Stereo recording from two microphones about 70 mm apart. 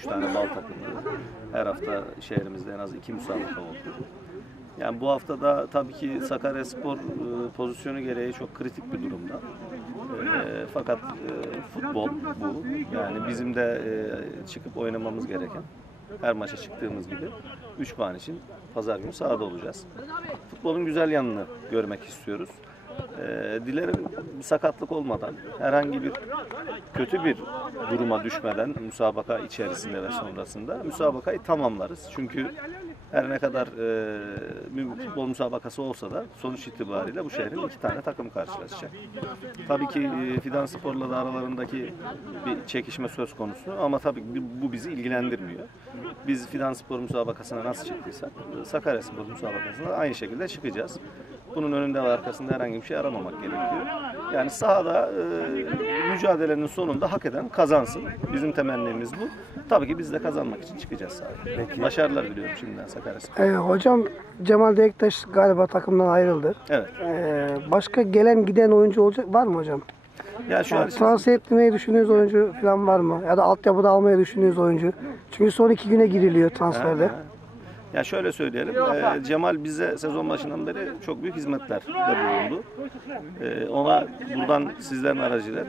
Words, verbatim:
üç tane bal takıldı. Her hafta şehrimizde en az iki müsabaka oldu. Yani bu haftada tabii ki Sakaryaspor e, pozisyonu gereği çok kritik bir durumda. E, fakat e, futbol bu. Yani bizim de e, çıkıp oynamamız gereken, her maça çıktığımız gibi üç puan için pazar günü sahada olacağız. Futbolun güzel yanını görmek istiyoruz. E, dilerim sakatlık olmadan, herhangi bir kötü bir duruma düşmeden müsabaka içerisinde ve sonrasında müsabakayı tamamlarız. Çünkü her ne kadar e, futbol müsabakası olsa da sonuç itibariyle bu şehrin iki tane takım karşılaşacak. Tabii ki e, Fidanspor'la da aralarındaki bir çekişme söz konusu ama tabii bu bizi ilgilendirmiyor. Biz Fidanspor müsabakasına nasıl çıktıysak Sakaryaspor müsabakasına aynı şekilde çıkacağız. Bunun önünde ve arkasında herhangi bir şey aramamak gerekiyor. Yani sahada e, mücadelenin sonunda hak eden kazansın. Bizim temennimiz bu. Tabii ki biz de kazanmak için çıkacağız sahada. Peki. Başarılar diliyorum şimdiden Sakaryaspor. Ee, hocam Cemal Denktaş galiba takımdan ayrıldı. Evet. Ee, başka gelen giden oyuncu olacak var mı hocam? Ya şu yani an transfer etmeyi düşündüğünüz oyuncu falan var mı? Ya da altyapıda almayı düşündüğünüz oyuncu? Çünkü son iki güne giriliyor transferde. Ha, ha. Ya şöyle söyleyelim, e, Cemal bize sezon başından beri çok büyük hizmetlerde bulundu. E, ona buradan sizlerin aracıyla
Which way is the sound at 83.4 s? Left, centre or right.
Centre.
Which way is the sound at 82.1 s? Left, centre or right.
Right.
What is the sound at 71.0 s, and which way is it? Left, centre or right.
A man's voice, left.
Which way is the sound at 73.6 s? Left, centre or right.
Left.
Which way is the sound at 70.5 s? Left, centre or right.
Centre.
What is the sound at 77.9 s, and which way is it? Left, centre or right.
Speech, centre.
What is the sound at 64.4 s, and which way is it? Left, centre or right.
A man's voice, left.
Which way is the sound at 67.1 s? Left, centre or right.
Left.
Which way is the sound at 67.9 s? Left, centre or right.
Centre.